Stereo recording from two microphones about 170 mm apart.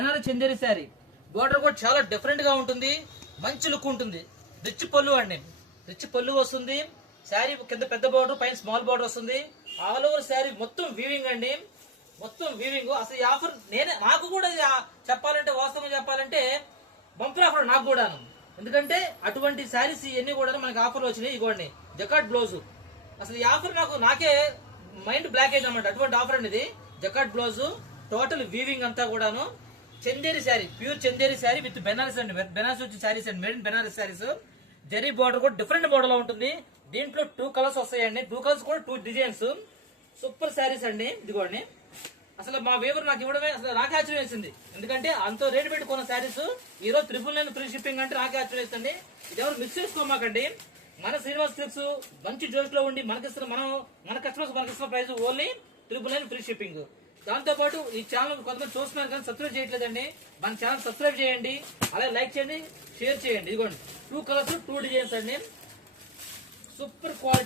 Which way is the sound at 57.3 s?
65° right (ahead or behind).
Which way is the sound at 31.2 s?
90° right.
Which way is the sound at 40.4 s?
55° right (ahead or behind).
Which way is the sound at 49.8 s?
65° right (ahead or behind).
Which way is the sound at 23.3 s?
55° right (ahead or behind).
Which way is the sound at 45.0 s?
75° right (ahead or behind).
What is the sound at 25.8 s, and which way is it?
A woman's voice, 55° right (ahead or behind).